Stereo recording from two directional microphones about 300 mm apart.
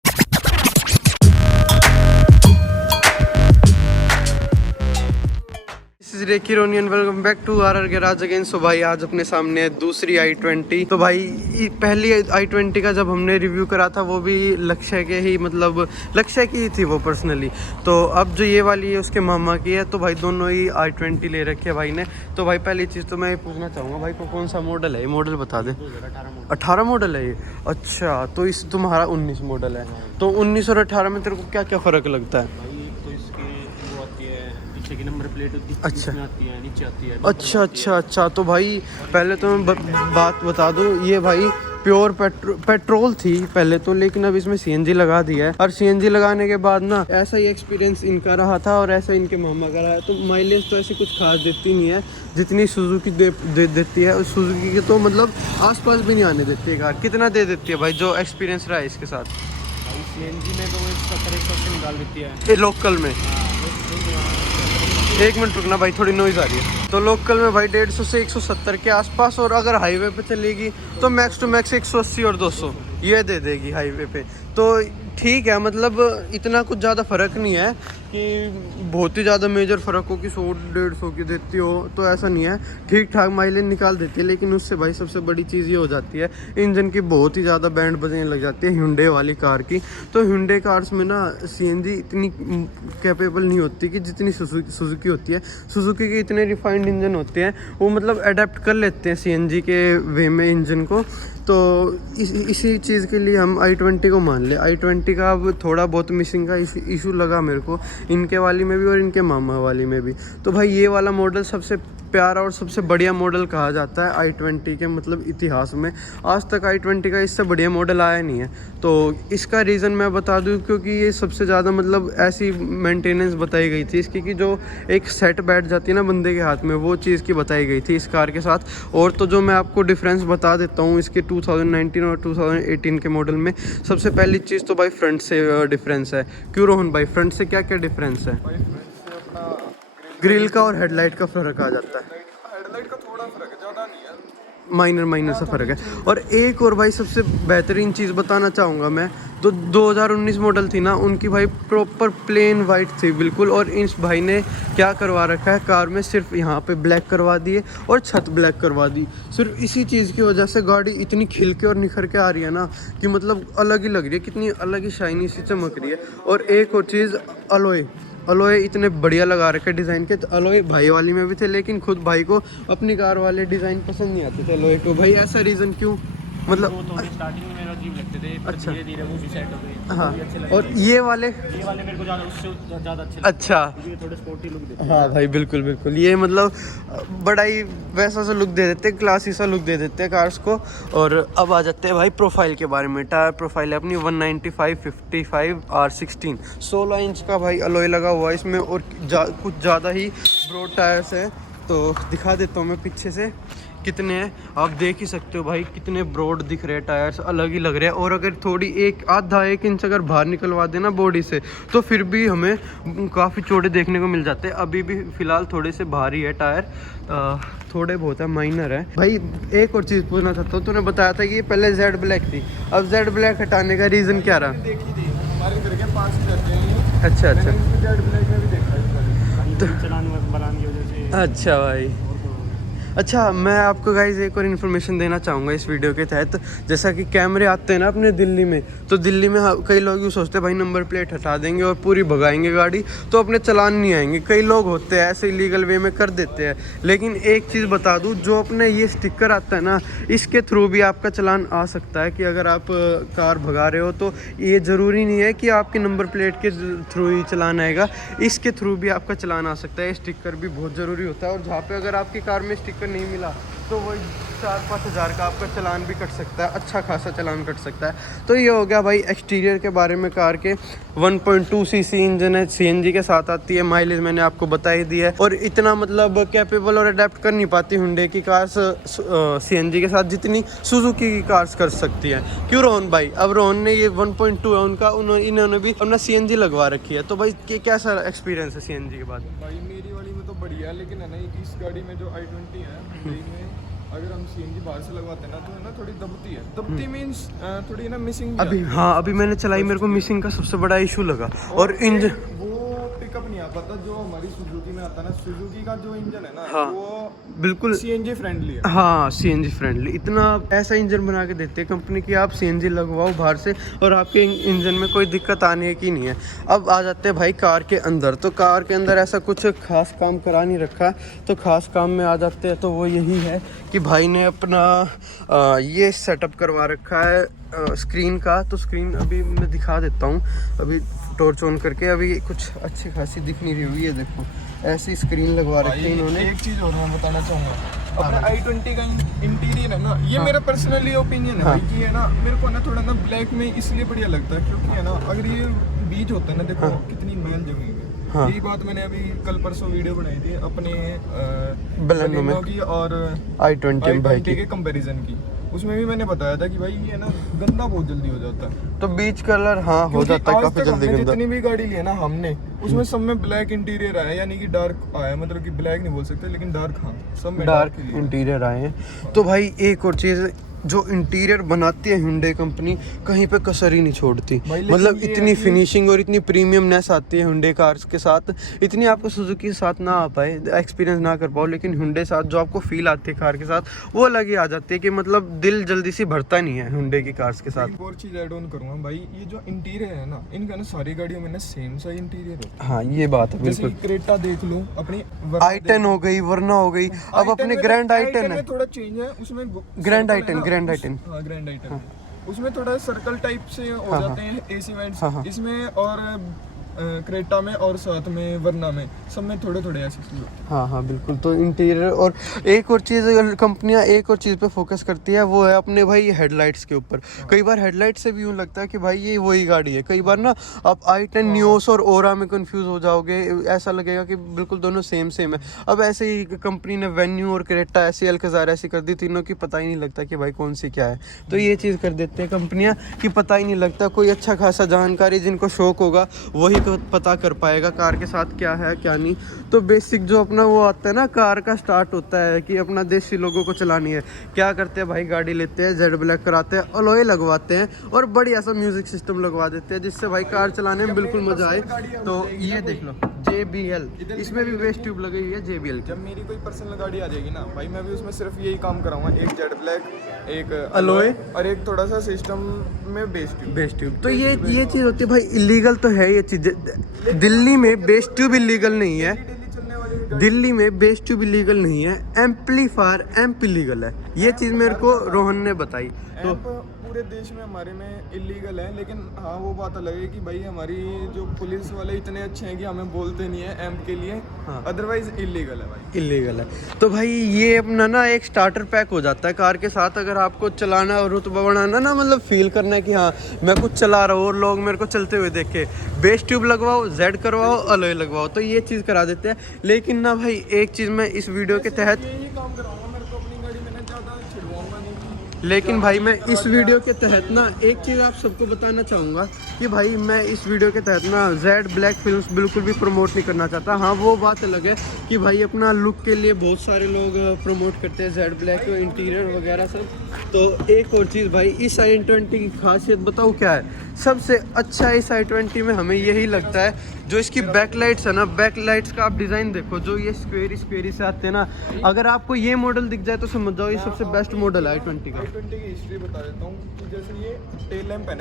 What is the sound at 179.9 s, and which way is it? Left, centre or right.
A man's voice, centre.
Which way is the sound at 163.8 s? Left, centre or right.
Centre.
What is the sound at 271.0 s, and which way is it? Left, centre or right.
Speech, centre.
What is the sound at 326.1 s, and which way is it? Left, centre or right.
Speech, centre.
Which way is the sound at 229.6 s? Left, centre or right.
Centre.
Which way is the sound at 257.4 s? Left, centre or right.
Centre.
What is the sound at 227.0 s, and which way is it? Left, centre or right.
Speech, centre.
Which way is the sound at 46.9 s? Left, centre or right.
Centre.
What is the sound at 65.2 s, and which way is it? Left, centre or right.
Speech, centre.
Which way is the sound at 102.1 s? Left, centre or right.
Left.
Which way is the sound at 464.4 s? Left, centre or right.
Centre.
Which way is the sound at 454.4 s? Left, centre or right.
Centre.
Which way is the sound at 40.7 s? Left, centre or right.
Right.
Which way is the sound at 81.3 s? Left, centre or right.
Centre.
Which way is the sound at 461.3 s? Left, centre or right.
Centre.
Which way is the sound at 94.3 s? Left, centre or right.
Centre.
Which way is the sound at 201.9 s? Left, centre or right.
Centre.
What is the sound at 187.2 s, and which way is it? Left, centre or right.
A man's voice, centre.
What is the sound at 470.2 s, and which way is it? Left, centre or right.
A man's voice, centre.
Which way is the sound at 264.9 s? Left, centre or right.
Centre.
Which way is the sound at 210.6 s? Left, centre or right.
Centre.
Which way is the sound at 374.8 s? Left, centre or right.
Centre.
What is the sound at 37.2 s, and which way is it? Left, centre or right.
Speech, centre.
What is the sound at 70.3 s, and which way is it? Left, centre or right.
Speech, centre.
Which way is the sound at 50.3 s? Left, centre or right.
Left.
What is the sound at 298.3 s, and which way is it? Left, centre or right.
Speech, centre.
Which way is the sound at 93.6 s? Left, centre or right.
Centre.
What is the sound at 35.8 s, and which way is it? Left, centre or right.
Speech, centre.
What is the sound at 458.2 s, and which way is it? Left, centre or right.
Speech, centre.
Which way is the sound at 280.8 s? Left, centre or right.
Centre.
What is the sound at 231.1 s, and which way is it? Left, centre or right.
Speech, centre.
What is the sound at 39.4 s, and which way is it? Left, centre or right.
Speech, centre.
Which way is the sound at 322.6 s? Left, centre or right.
Centre.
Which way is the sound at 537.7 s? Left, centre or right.
Centre.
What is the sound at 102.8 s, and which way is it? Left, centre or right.
A man's voice, centre.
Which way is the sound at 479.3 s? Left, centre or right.
Centre.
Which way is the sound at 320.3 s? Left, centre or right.
Centre.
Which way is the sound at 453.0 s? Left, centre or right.
Centre.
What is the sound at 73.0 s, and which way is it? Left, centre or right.
Speech, centre.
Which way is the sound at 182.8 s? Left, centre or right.
Centre.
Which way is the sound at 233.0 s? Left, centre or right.
Centre.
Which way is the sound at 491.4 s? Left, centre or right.
Centre.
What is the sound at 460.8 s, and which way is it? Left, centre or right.
A man's voice, centre.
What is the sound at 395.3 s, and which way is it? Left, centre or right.
Speech, centre.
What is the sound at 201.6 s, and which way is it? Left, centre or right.
Speech, left.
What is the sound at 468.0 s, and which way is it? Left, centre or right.
Speech, centre.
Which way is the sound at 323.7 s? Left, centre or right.
Centre.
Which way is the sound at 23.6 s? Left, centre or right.
Centre.